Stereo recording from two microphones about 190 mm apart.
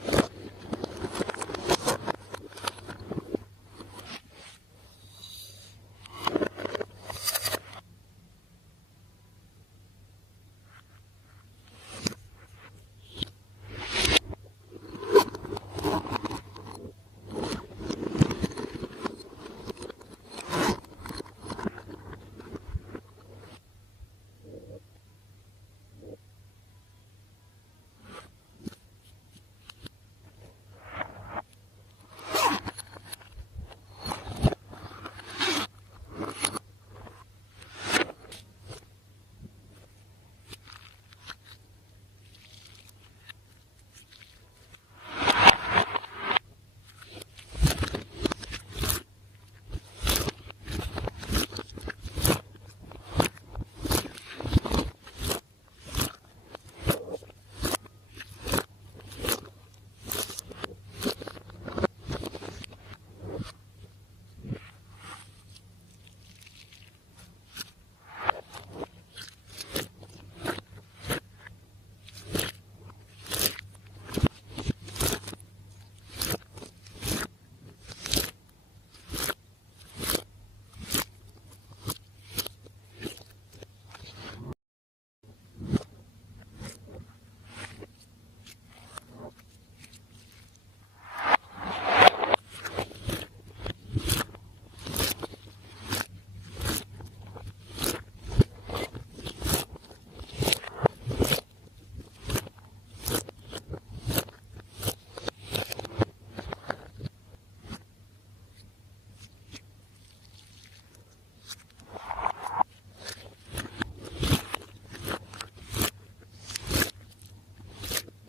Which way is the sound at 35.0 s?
5° right (ahead or behind).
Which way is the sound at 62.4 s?
Centre (ahead or behind).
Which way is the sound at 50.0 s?
Centre (ahead or behind).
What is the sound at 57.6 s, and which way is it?
Scissors, 10° right (ahead or behind).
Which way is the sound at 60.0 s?
15° right (ahead or behind).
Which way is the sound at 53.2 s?
5° right (ahead or behind).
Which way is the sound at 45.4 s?
35° right (ahead or behind).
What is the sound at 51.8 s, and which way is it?
Biting, 10° right (ahead or behind).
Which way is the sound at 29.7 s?
15° right (ahead or behind).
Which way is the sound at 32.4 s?
10° right (ahead or behind).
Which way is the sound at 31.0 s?
40° right (ahead or behind).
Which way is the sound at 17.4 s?
5° right (ahead or behind).